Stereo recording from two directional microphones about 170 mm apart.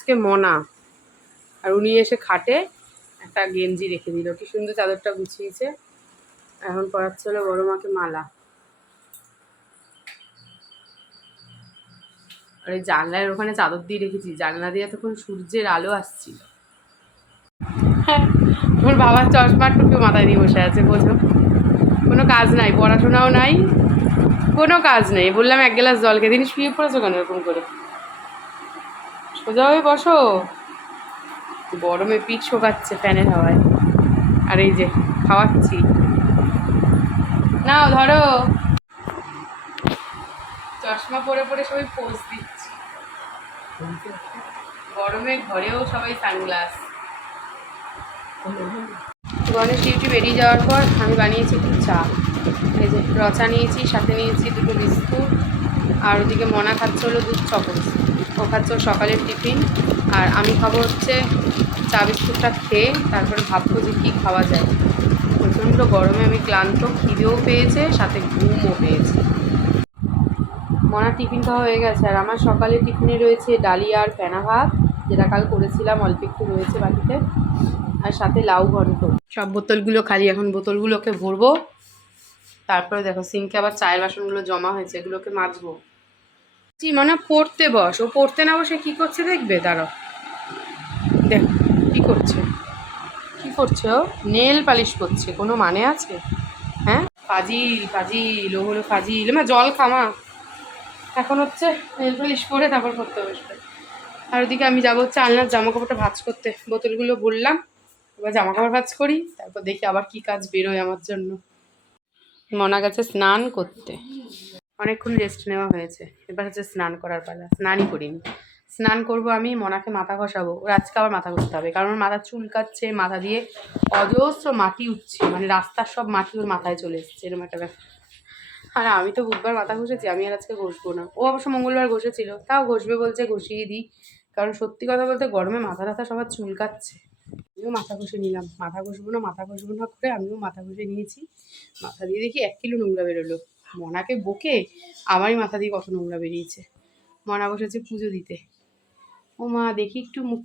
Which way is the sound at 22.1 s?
5° left (ahead or behind).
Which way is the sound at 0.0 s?
10° right (ahead or behind).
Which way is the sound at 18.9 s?
5° left (ahead or behind).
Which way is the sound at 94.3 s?
10° right (ahead or behind).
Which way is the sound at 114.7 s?
10° right (ahead or behind).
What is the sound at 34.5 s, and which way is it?
Speech, 10° left (ahead or behind).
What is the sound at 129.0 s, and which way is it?
Speech, 20° right (ahead or behind).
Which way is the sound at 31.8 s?
Centre (ahead or behind).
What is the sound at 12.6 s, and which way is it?
Speech, 5° right (ahead or behind).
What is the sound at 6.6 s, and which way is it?
Speech, 10° right (ahead or behind).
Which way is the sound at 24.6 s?
5° left (ahead or behind).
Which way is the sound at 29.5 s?
Centre (ahead or behind).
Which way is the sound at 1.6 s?
10° right (ahead or behind).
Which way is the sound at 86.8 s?
25° right (ahead or behind).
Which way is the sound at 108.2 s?
10° right (ahead or behind).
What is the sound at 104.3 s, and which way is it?
A woman's voice, 5° right (ahead or behind).